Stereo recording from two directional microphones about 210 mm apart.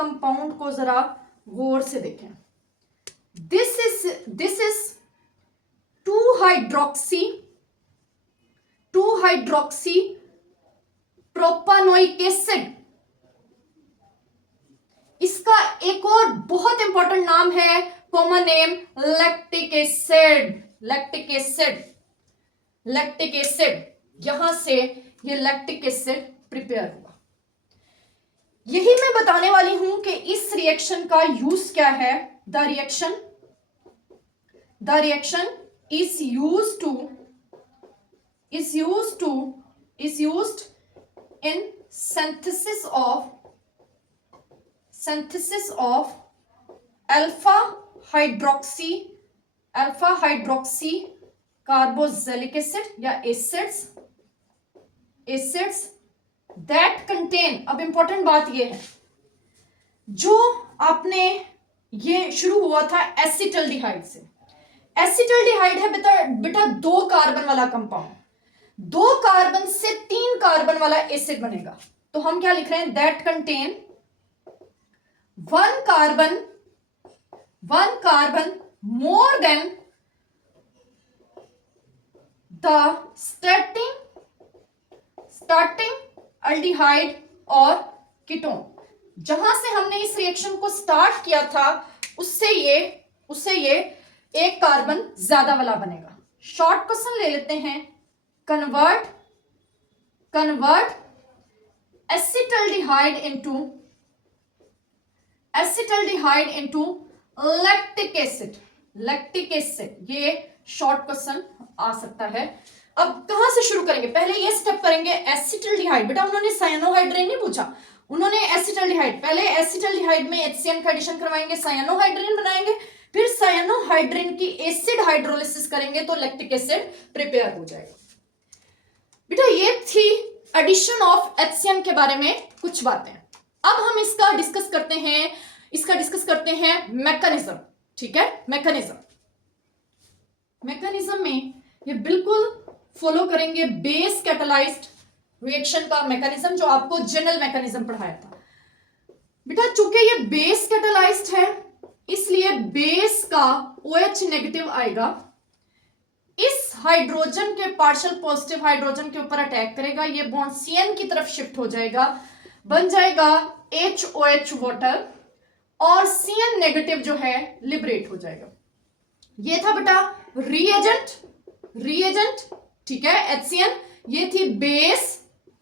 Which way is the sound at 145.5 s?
25° right (ahead or behind).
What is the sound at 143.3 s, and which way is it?
A woman's voice, 50° left (ahead or behind).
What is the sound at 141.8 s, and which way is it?
A woman's voice, 20° right (ahead or behind).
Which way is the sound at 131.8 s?
20° right (ahead or behind).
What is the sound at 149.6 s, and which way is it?
A woman's voice, 15° right (ahead or behind).